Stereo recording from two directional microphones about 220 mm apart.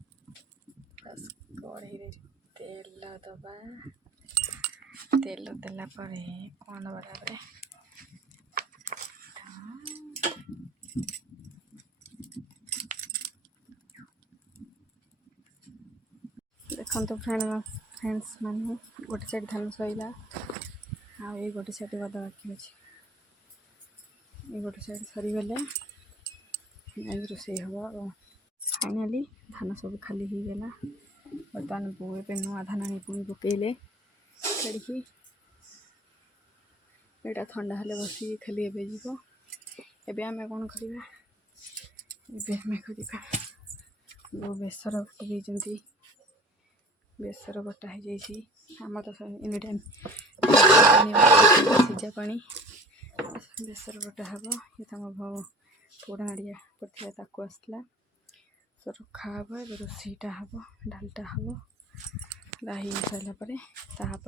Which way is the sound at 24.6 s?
5° right (ahead or behind).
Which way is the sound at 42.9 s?
5° right (ahead or behind).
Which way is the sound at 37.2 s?
10° left (ahead or behind).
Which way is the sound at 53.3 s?
5° right (ahead or behind).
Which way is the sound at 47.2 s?
5° left (ahead or behind).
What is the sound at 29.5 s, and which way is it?
Speech, 10° right (ahead or behind).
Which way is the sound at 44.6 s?
5° left (ahead or behind).